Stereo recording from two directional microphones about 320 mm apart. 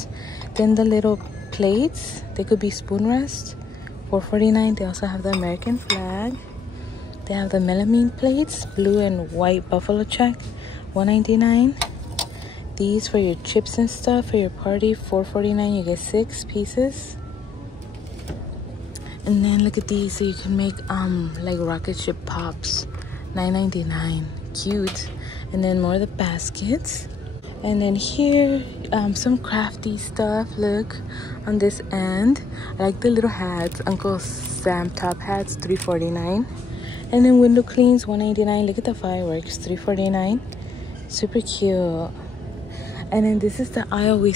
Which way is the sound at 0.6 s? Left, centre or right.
Centre.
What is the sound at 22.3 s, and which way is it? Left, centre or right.
A woman's voice, centre.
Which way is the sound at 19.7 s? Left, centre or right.
Centre.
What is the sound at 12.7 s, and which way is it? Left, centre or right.
Speech, centre.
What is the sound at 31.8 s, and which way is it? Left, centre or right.
A woman's voice, centre.